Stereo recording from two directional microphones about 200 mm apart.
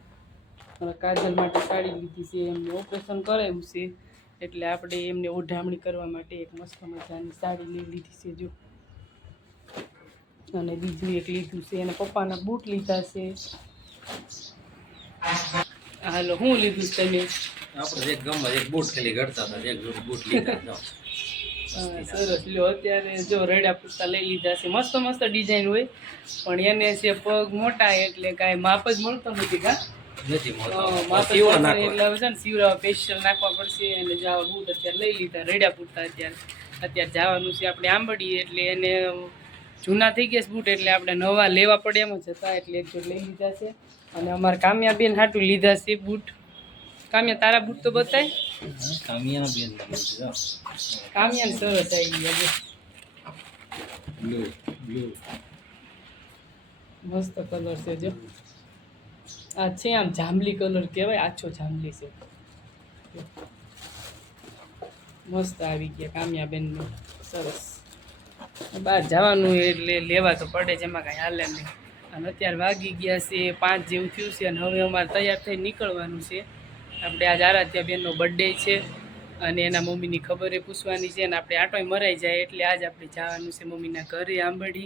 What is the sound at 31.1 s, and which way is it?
Speech, 20° right (ahead or behind).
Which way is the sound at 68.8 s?
20° left (ahead or behind).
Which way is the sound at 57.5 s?
30° left (ahead or behind).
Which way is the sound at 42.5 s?
45° left (ahead or behind).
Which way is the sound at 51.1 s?
15° right (ahead or behind).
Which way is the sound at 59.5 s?
30° left (ahead or behind).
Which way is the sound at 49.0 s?
50° left (ahead or behind).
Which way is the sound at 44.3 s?
15° left (ahead or behind).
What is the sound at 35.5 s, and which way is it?
Speech, 5° right (ahead or behind).